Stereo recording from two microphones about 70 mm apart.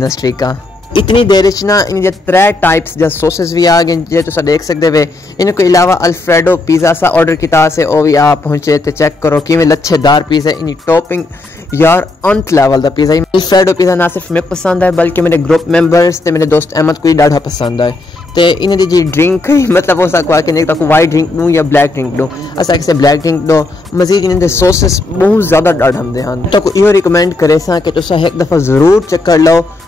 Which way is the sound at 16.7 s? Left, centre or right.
Left.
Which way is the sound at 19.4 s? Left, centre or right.
Left.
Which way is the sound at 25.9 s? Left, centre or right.
Left.